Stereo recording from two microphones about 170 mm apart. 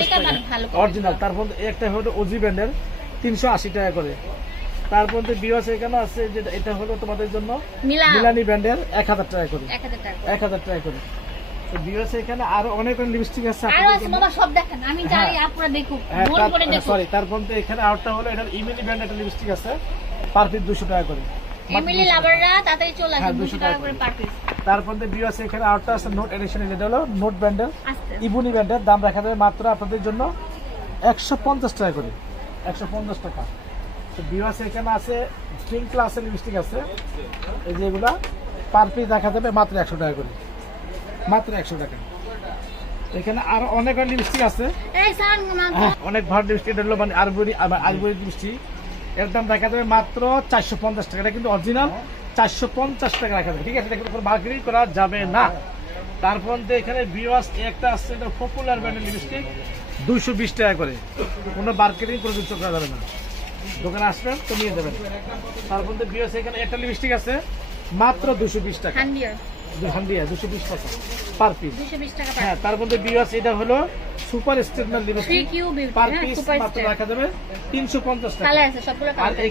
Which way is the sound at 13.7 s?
75° right (ahead or behind).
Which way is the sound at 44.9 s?
70° right (ahead or behind).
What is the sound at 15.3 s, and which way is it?
A woman's voice, 50° right (ahead or behind).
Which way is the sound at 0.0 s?
75° right (ahead or behind).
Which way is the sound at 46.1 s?
15° left (ahead or behind).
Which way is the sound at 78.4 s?
90° right.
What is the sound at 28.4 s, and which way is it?
Speech, 25° left (ahead or behind).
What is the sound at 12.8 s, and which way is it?
Speech, 20° left (ahead or behind).